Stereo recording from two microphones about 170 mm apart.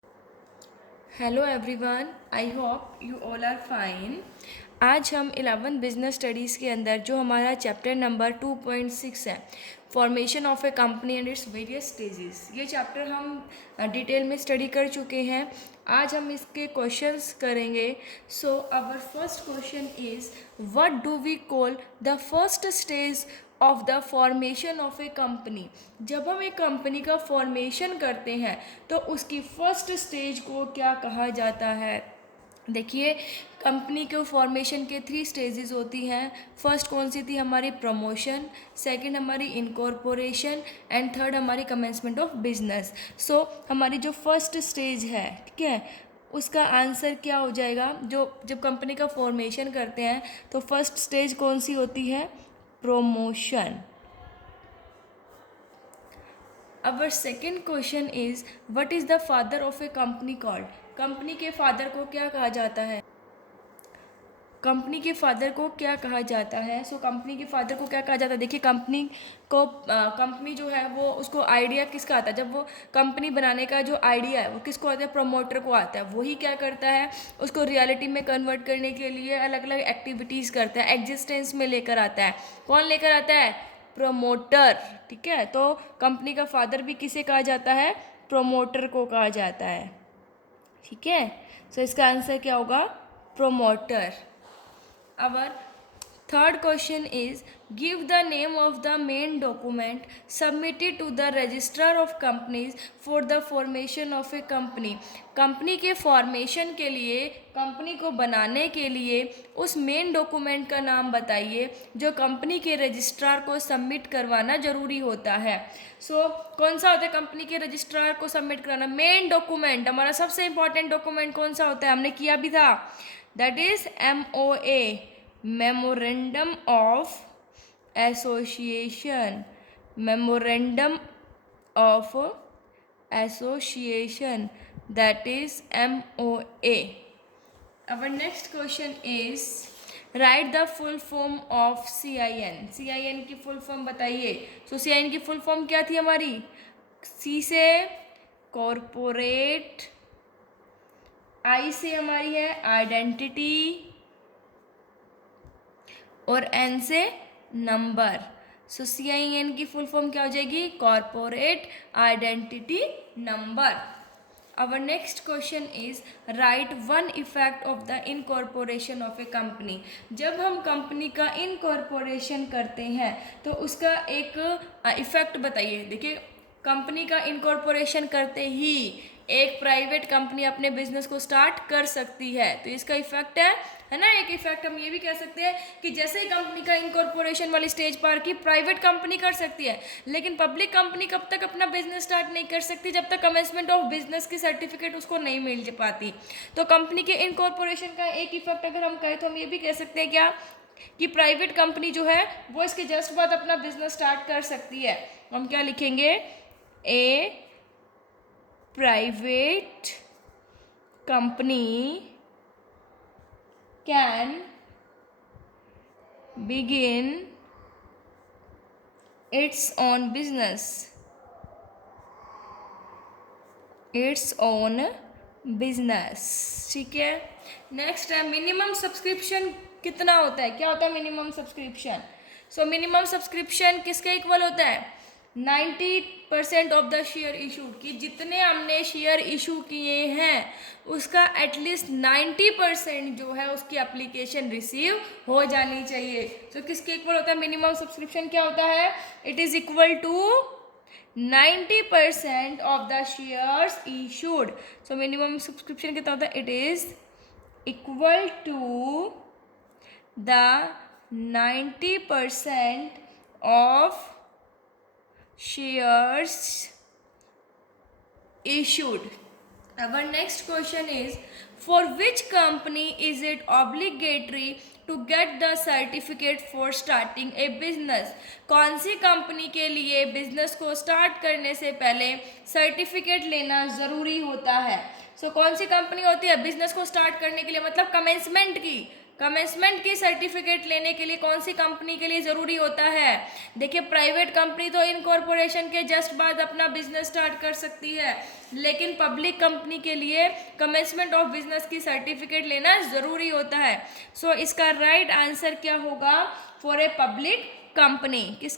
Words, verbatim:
Hello everyone, I hope you all are fine. आज हम eleven business studies के अंदर जो हमारा chapter number two point six है, formation of A company and its various stages, ये चैप्टर हम डिटेल में स्टडी कर चुके हैं। आज हम इसके क्वेश्चंस करेंगे। So our first question is, what do we call the first stage of the formation of A company. जब हम एक कंपनी का फॉर्मेशन करते हैं तो उसकी फर्स्ट स्टेज को क्या कहा जाता है। देखिए, कंपनी के फॉर्मेशन के थ्री स्टेजेस होती हैं। फर्स्ट कौन सी थी हमारी? प्रमोशन, सेकंड हमारी इनकॉर्पोरेशन एंड थर्ड हमारी कमेंसमेंट ऑफ बिजनेस। सो हमारी जो फर्स्ट स्टेज है, ठीक है, उसका आंसर क्या हो जाएगा? जो जब कंपनी का फॉर्मेशन करते हैं तो फर्स्ट स्टेज कौन सी होती है? promotion. Our second question is, what is the father of a company called? Company के फादर को क्या कहा जाता है? कंपनी के फादर को क्या कहा जाता है? सो so, कंपनी के फादर को क्या कहा जाता है? देखिए, कंपनी को कंपनी जो है वो उसको आइडिया किसका आता है? जब वो कंपनी बनाने का जो आइडिया है वो किसको आता है? प्रमोटर को आता है। वही क्या करता है? उसको रियलिटी में कन्वर्ट करने के लिए अलग अलग एक्टिविटीज़ करता है, एग्जिस्टेंस में लेकर आता है। कौन लेकर आता है? प्रमोटर। ठीक है, तो कंपनी का फादर भी किसे कहा जाता है? प्रमोटर को कहा जाता है। ठीक है, सो so, इसका आंसर क्या होगा? Promoter. Our third question is, give the name of the main document submitted to the registrar of companies for the formation of a company. Company के फॉर्मेशन के लिए, कंपनी को बनाने के लिए उस मेन डॉक्यूमेंट का नाम बताइए जो कंपनी के रजिस्ट्रार को सबमिट करवाना ज़रूरी होता है। सो so, कौन सा होता है कंपनी के रजिस्ट्रार को सबमिट कराना? Main document. हमारा सबसे इंपॉर्टेंट डॉक्यूमेंट कौन सा होता है? हमने किया भी था, that is M O A, memorandum of association. Memorandum of association, that is M O A. Our next question is, right the full form of C I N. C I N की full form बताइए। सो सी I N की full form क्या थी हमारी? सी से corporate, आई से हमारी है आइडेंटिटी, और एन से number, so C I N की फुल फॉर्म क्या हो जाएगी? Corporate identity number. Our next question is write one effect of the incorporation of a company। जब हम कंपनी का इनकॉर्पोरेशन करते हैं तो उसका एक इफेक्ट बताइए। देखिए, कंपनी का इनकॉर्पोरेशन करते ही एक प्राइवेट कंपनी अपने बिजनेस को स्टार्ट कर सकती है, तो इसका इफेक्ट है है ना। एक इफेक्ट हम ये भी कह सकते हैं कि जैसे ही कंपनी का इनकॉर्पोरेशन वाली स्टेज पार की, प्राइवेट कंपनी कर सकती है, लेकिन पब्लिक कंपनी कब तक अपना बिजनेस स्टार्ट नहीं कर सकती? जब तक कमेंसमेंट ऑफ बिजनेस की सर्टिफिकेट उसको नहीं मिल पाती। तो कंपनी के इनकॉर्पोरेशन का एक इफेक्ट अगर हम कहें तो हम ये भी कह सकते हैं क्या कि प्राइवेट कंपनी जो है वो इसके जस्ट बाद अपना बिजनेस स्टार्ट कर सकती है। हम क्या लिखेंगे? ए private company can begin its own business its own business ठीक है। नेक्स्ट है मिनिमम सब्सक्रिप्शन कितना होता है? क्या होता है minimum subscription? So minimum subscription किसके इक्वल होता है? Ninety percent of the share issued, कि जितने हमने शेयर इशू किए हैं उसका एटलीस्ट नाइन्टी परसेंट जो है उसकी एप्लीकेशन रिसीव हो जानी चाहिए। तो किसके इक्वल होता है मिनिमम सब्सक्रिप्शन? क्या होता है? It is equal to ninety percent of the shares issued. So minimum subscription कितना होता है? It is equal to the ninety percent of shares issued। Our next question is for which company is it obligatory to get the certificate for starting a business? कौन सी company के लिए business को start करने से पहले certificate लेना ज़रूरी होता है? सो so, कौन सी कंपनी होती है बिजनेस को स्टार्ट करने के लिए, मतलब कमेंसमेंट की कमेंसमेंट की सर्टिफिकेट लेने के लिए कौन सी कंपनी के लिए ज़रूरी होता है? देखिए, प्राइवेट कंपनी तो इनकॉर्पोरेशन के जस्ट बाद अपना बिजनेस स्टार्ट कर सकती है, लेकिन पब्लिक कंपनी के लिए कमेंसमेंट ऑफ बिजनेस की सर्टिफिकेट लेना ज़रूरी होता है। सो so, इसका राइट आंसर क्या होगा? For a public company. किस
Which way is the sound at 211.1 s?
60° left (ahead or behind).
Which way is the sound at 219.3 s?
60° left (ahead or behind).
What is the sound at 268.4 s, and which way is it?
A woman's voice, 65° left (ahead or behind).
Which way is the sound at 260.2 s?
70° left (ahead or behind).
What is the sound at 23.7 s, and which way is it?
A woman's voice, 65° left (ahead or behind).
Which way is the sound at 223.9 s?
65° left (ahead or behind).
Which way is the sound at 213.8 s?
45° left (ahead or behind).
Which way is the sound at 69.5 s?
65° left (ahead or behind).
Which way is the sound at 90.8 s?
55° left (ahead or behind).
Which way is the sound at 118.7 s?
70° left (ahead or behind).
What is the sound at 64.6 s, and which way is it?
A woman's voice, 70° left (ahead or behind).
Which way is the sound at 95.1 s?
70° left (ahead or behind).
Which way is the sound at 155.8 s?
70° left (ahead or behind).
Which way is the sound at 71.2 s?
65° left (ahead or behind).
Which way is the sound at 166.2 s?
70° left (ahead or behind).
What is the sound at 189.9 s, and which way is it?
A woman's voice, 65° left (ahead or behind).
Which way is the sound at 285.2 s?
55° left (ahead or behind).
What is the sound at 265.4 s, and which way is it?
A woman's voice, 70° left (ahead or behind).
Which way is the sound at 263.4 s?
65° left (ahead or behind).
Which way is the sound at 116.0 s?
50° left (ahead or behind).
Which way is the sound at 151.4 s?
60° left (ahead or behind).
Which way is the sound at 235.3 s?
55° left (ahead or behind).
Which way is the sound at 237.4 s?
65° left (ahead or behind).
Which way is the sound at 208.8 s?
60° left (ahead or behind).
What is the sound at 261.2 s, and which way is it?
A woman's voice, 65° left (ahead or behind).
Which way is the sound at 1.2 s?
65° left (ahead or behind).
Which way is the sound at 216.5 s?
65° left (ahead or behind).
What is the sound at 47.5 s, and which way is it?
A man's voice, 55° left (ahead or behind).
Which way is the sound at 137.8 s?
75° left (ahead or behind).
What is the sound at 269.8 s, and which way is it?
A woman's voice, 75° left (ahead or behind).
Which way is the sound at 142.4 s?
65° left (ahead or behind).